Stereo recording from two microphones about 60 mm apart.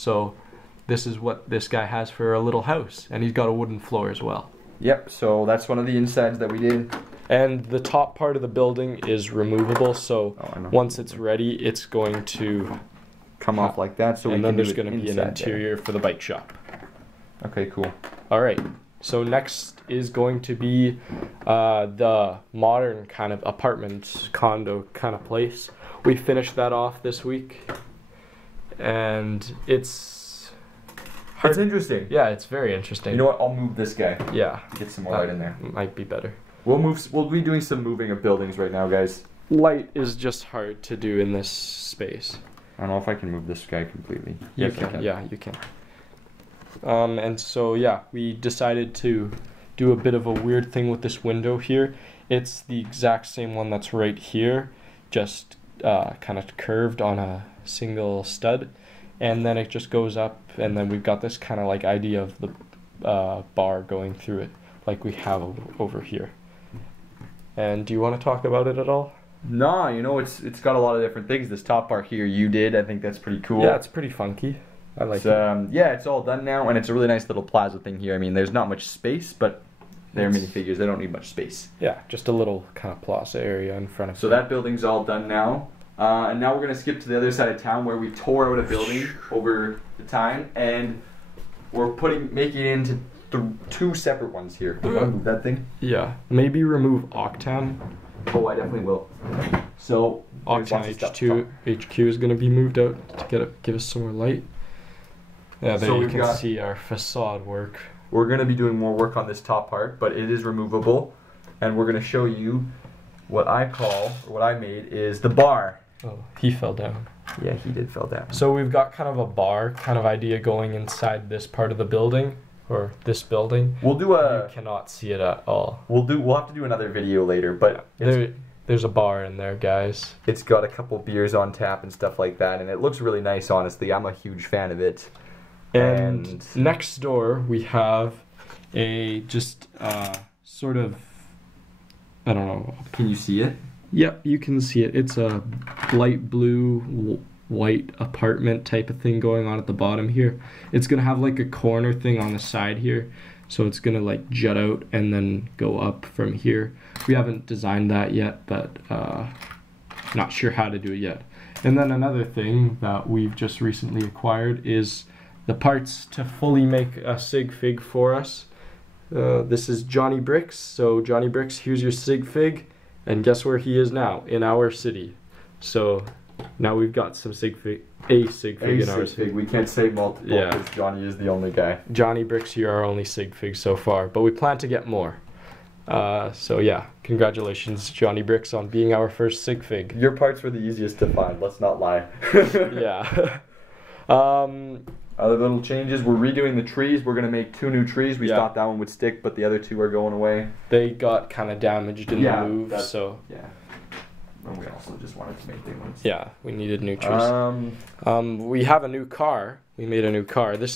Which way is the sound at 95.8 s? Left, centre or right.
Centre.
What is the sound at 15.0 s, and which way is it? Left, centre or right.
Speech, right.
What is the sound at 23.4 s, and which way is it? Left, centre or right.
Speech, centre.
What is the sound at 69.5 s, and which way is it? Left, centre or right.
Speech, left.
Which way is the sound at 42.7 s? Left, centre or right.
Left.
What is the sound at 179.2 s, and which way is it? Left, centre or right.
Speech, left.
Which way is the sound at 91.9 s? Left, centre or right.
Left.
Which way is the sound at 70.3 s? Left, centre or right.
Left.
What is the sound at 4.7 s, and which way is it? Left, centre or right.
Speech, right.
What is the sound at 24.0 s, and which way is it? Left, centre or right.
Speech, right.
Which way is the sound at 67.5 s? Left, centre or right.
Centre.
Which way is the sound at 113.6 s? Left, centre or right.
Left.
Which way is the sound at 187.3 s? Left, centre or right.
Centre.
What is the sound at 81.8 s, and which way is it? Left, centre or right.
Speech, right.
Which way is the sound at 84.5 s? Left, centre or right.
Left.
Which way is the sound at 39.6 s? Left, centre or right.
Right.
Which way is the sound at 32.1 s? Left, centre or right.
Centre.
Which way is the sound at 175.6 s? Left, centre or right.
Left.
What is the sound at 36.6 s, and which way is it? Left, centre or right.
Speech, right.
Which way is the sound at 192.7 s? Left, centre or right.
Centre.